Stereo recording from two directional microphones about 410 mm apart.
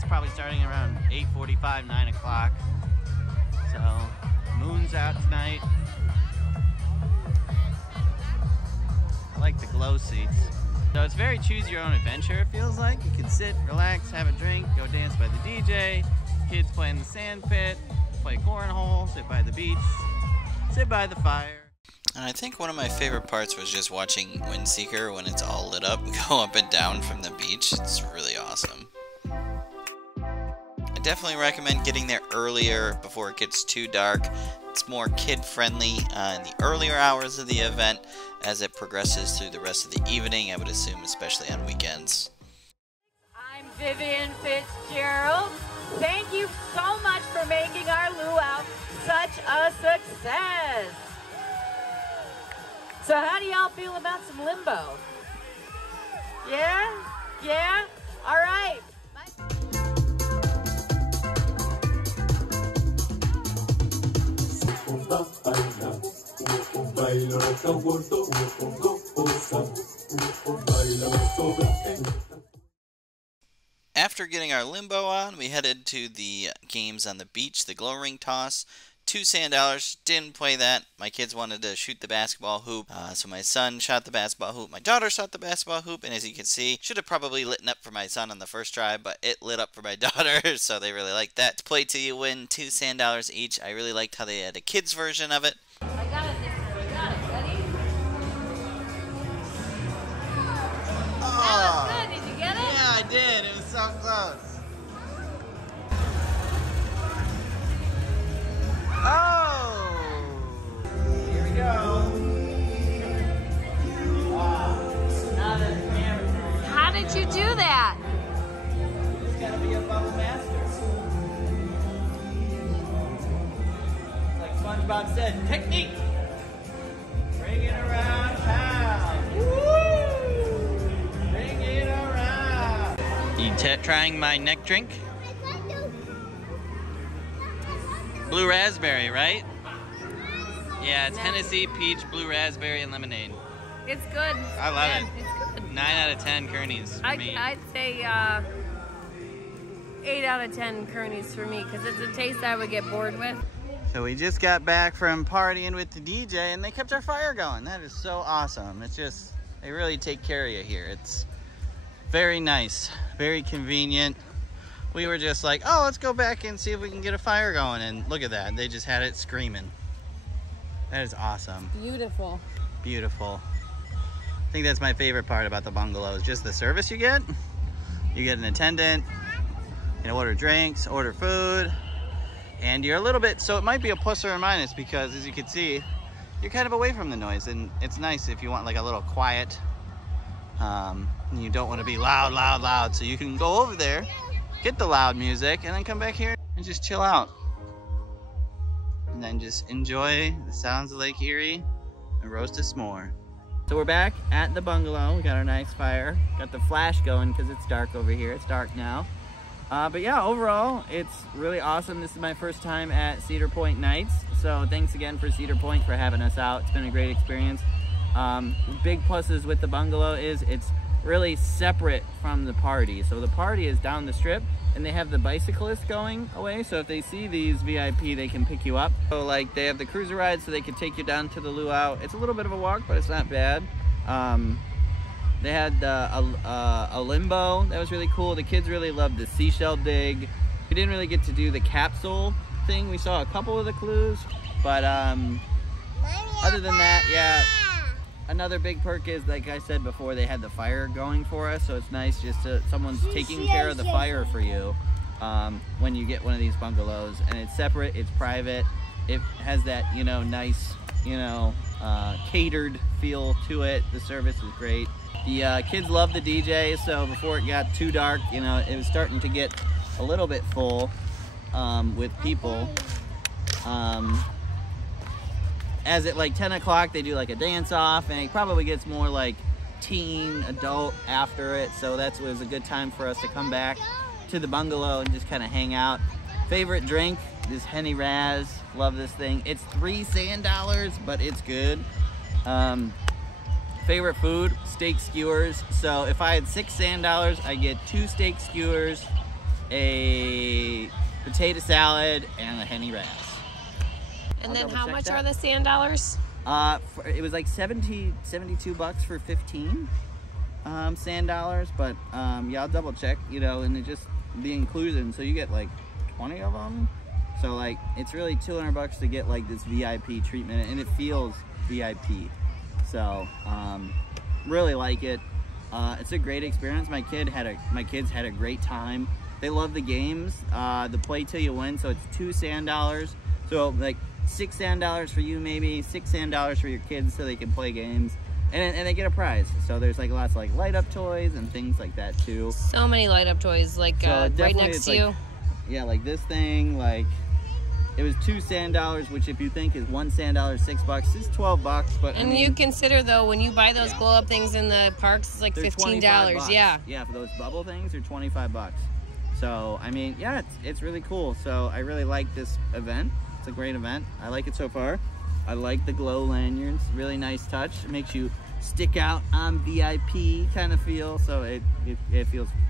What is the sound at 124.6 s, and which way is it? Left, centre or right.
Speech, centre.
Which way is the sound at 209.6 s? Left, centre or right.
Centre.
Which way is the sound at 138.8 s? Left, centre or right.
Centre.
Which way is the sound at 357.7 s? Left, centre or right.
Centre.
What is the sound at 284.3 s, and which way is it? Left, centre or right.
Speech, centre.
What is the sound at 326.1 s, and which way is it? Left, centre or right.
Speech, centre.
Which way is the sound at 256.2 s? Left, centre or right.
Centre.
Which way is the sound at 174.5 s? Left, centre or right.
Centre.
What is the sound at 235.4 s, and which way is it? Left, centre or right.
Speech, centre.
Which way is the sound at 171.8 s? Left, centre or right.
Centre.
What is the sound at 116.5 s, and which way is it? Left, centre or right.
Speech, centre.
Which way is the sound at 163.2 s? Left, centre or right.
Centre.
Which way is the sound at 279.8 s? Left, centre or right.
Centre.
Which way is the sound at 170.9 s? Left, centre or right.
Centre.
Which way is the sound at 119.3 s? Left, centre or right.
Centre.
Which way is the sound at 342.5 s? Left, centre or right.
Centre.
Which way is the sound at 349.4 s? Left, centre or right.
Centre.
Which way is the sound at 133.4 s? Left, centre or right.
Centre.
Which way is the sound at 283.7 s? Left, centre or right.
Centre.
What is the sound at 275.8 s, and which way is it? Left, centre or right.
Speech, centre.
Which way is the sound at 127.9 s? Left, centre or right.
Centre.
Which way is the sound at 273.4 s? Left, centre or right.
Centre.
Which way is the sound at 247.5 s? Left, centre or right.
Centre.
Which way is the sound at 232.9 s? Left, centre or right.
Centre.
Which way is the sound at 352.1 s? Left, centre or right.
Centre.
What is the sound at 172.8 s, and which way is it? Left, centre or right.
Speech, centre.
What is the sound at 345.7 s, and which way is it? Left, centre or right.
Speech, centre.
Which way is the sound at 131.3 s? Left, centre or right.
Centre.